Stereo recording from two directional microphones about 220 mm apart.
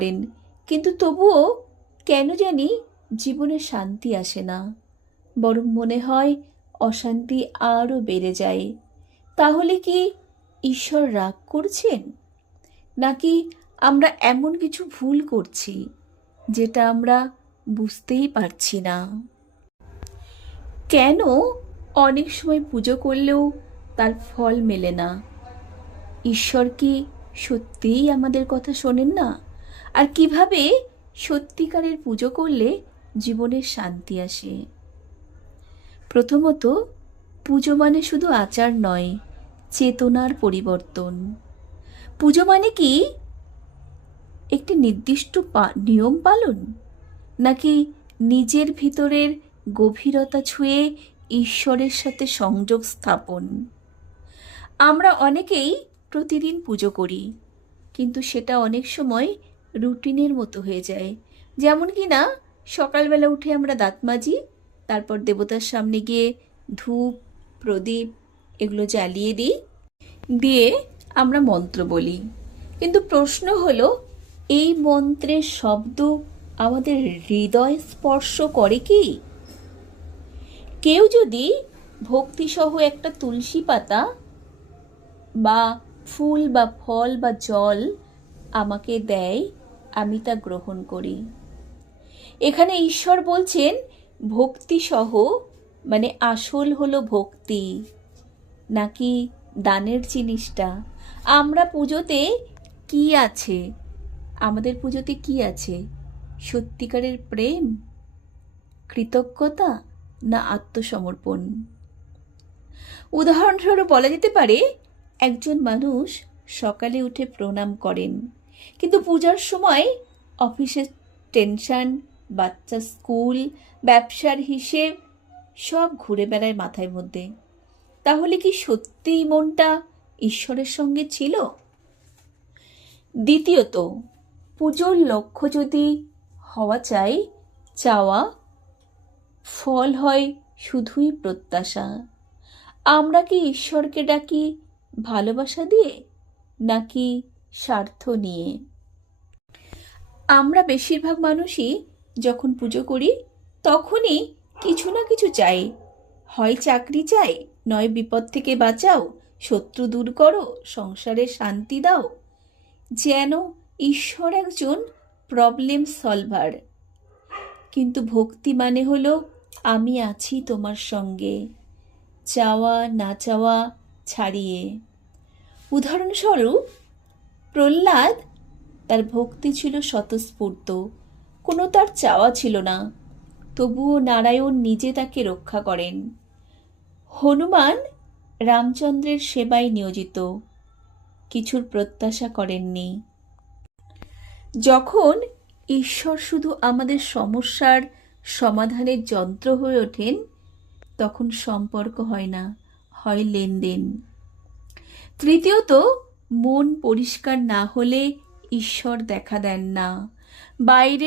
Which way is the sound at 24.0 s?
45° right (ahead or behind).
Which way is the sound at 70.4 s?
45° right (ahead or behind).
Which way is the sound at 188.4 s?
35° right (ahead or behind).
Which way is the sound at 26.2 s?
45° right (ahead or behind).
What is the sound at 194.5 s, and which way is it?
Speech, 20° right (ahead or behind).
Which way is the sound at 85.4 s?
20° right (ahead or behind).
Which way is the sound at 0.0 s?
35° right (ahead or behind).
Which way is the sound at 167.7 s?
40° right (ahead or behind).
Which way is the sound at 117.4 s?
35° right (ahead or behind).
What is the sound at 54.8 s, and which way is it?
Speech, 50° right (ahead or behind).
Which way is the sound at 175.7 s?
35° right (ahead or behind).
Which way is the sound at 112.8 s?
45° right (ahead or behind).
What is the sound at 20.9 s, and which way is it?
Speech, 50° right (ahead or behind).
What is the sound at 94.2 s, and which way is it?
Speech, 25° right (ahead or behind).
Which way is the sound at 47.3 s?
50° right (ahead or behind).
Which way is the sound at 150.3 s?
45° right (ahead or behind).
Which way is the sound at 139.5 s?
20° right (ahead or behind).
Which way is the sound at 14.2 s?
45° right (ahead or behind).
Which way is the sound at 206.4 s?
50° right (ahead or behind).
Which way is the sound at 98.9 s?
25° right (ahead or behind).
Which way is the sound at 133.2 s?
25° right (ahead or behind).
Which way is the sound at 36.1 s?
50° right (ahead or behind).